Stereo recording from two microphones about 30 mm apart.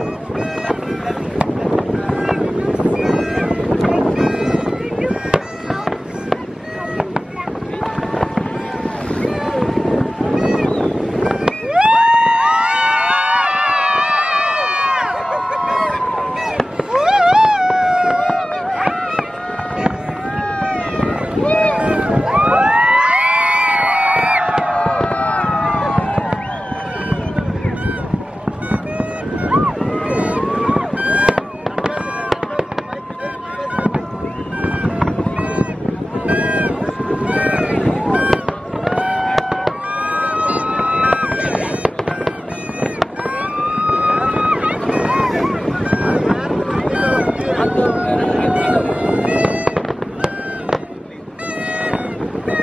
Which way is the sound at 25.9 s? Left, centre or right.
Left.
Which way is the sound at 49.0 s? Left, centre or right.
Right.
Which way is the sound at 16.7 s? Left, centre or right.
Right.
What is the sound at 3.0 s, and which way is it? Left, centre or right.
Meow, centre.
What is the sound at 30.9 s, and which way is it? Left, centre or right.
Fireworks, right.